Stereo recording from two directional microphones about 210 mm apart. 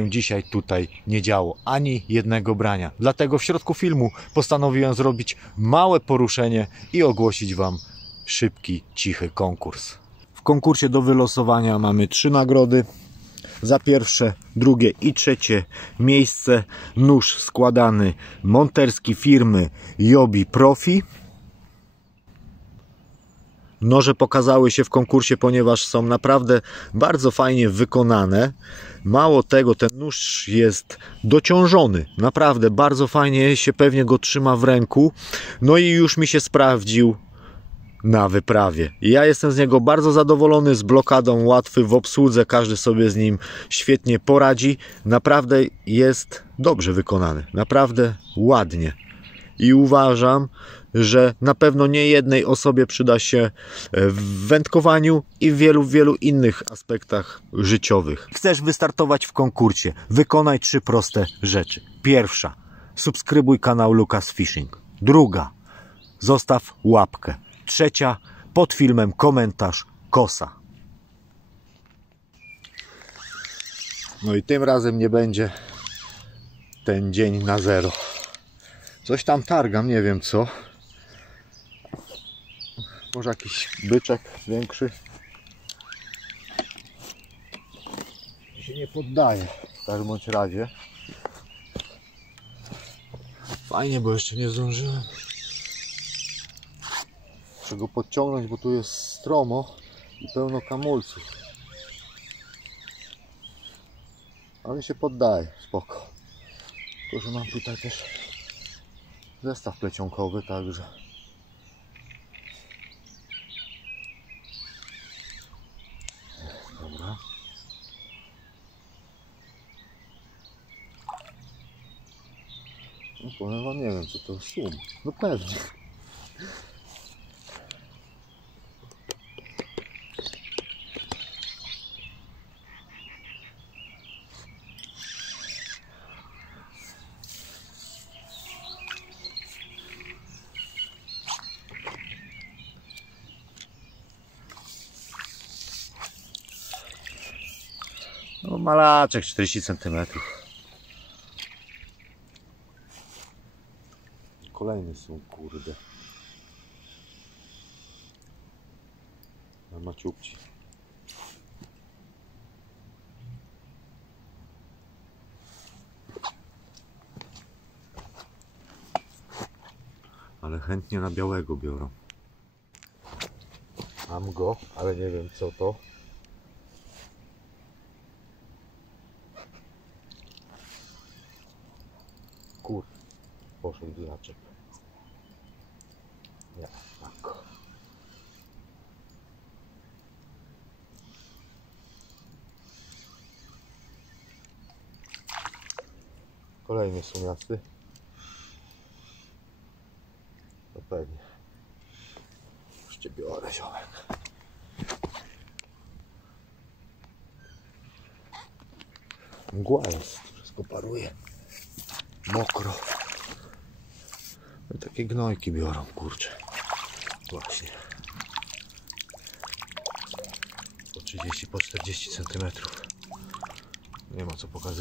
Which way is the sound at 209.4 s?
25° left (ahead or behind).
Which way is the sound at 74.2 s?
Centre (ahead or behind).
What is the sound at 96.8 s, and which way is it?
Biting, 20° right (ahead or behind).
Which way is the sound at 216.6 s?
5° right (ahead or behind).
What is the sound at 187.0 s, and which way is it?
Dog, 25° right (ahead or behind).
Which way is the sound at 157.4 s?
40° right (ahead or behind).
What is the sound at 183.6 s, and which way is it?
Speech, 25° right (ahead or behind).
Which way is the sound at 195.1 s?
5° right (ahead or behind).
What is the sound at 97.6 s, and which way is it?
Speech, 20° right (ahead or behind).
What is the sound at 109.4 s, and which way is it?
Speech, 15° right (ahead or behind).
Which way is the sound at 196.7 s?
30° right (ahead or behind).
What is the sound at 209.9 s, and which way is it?
Dog, 30° left (ahead or behind).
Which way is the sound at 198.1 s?
35° right (ahead or behind).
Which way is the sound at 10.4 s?
20° left (ahead or behind).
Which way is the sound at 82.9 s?
5° right (ahead or behind).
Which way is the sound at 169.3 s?
15° left (ahead or behind).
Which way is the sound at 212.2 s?
10° right (ahead or behind).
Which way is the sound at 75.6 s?
25° right (ahead or behind).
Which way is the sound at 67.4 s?
10° right (ahead or behind).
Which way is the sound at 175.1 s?
30° right (ahead or behind).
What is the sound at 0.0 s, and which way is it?
Speech, 5° left (ahead or behind).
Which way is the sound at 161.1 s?
30° right (ahead or behind).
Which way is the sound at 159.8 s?
25° right (ahead or behind).